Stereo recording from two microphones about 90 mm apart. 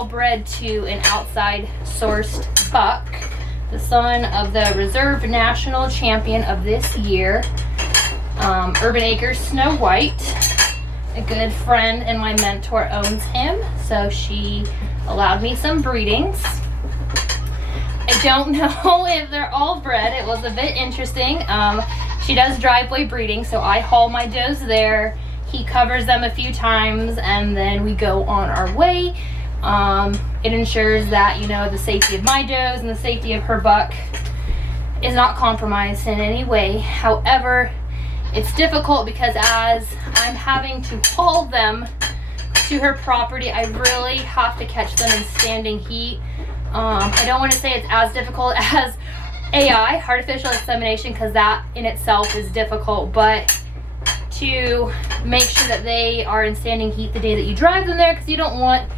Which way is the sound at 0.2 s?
20° right (ahead or behind).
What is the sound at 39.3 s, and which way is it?
Dishes, 20° right (ahead or behind).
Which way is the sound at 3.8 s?
15° right (ahead or behind).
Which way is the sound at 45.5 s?
15° right (ahead or behind).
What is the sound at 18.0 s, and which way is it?
A woman's voice, 20° right (ahead or behind).